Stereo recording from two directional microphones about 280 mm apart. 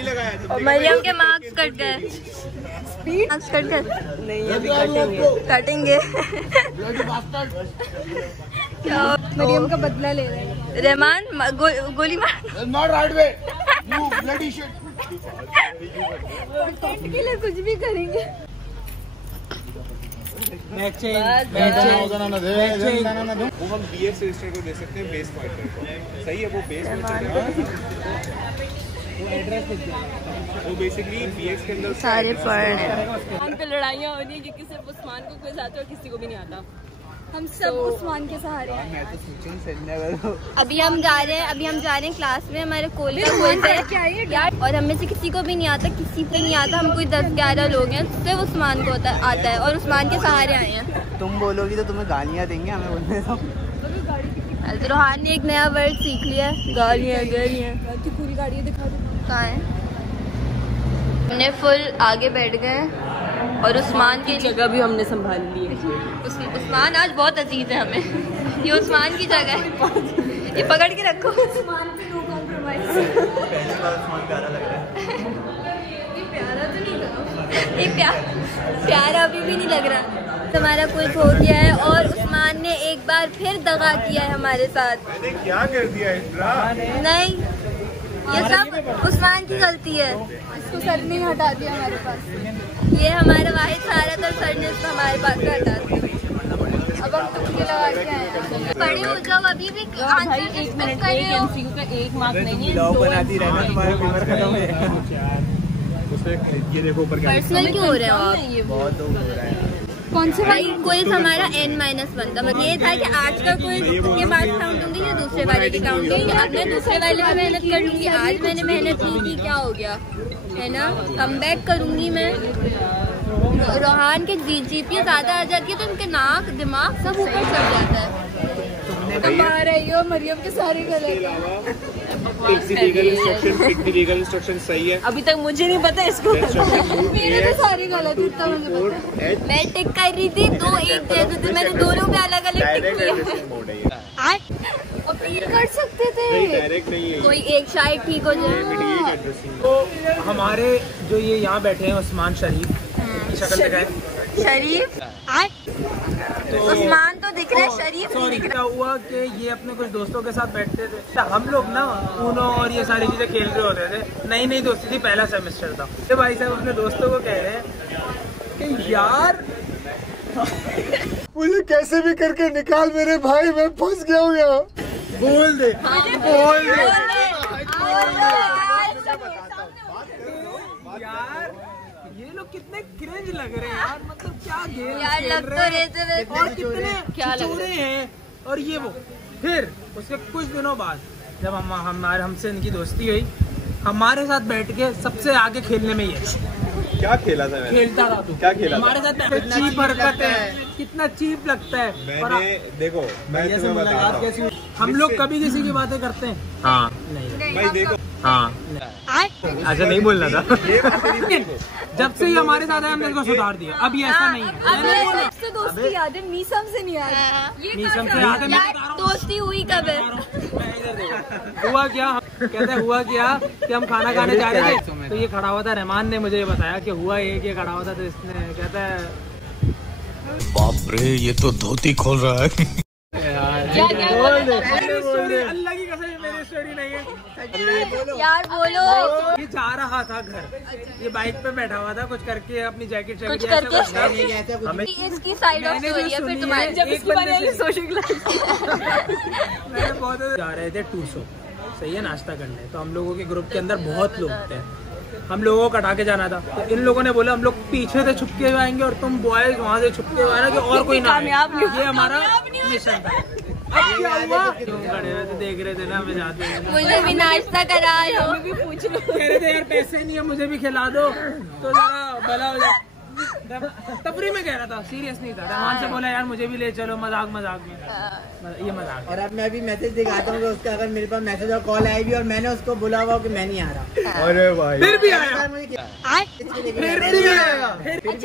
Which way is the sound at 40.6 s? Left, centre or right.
Right.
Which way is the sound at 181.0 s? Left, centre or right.
Centre.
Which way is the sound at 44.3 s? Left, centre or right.
Centre.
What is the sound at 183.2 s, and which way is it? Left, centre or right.
Speech, centre.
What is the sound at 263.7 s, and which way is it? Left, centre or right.
A man's voice, centre.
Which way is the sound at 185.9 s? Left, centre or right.
Centre.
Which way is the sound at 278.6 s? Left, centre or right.
Centre.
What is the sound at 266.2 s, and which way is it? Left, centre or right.
A man's voice, centre.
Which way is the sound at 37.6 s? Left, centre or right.
Right.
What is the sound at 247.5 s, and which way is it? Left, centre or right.
A man's voice, centre.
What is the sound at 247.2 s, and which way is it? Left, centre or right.
Speech, centre.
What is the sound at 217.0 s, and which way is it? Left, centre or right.
A woman's voice, right.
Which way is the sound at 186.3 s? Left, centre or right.
Centre.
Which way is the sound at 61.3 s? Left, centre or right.
Centre.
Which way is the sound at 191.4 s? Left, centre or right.
Centre.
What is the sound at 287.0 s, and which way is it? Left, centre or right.
Speech, centre.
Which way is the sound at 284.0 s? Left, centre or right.
Centre.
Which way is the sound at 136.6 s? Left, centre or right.
Centre.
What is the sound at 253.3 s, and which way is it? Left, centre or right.
A man's voice, centre.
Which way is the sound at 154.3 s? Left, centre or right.
Centre.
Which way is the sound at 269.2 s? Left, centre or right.
Right.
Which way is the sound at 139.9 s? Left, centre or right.
Centre.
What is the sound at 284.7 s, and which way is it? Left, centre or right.
A man's voice, centre.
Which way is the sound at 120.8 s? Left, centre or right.
Centre.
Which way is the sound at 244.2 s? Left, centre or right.
Centre.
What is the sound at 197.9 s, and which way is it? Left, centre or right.
A man's voice, centre.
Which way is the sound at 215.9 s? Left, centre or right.
Centre.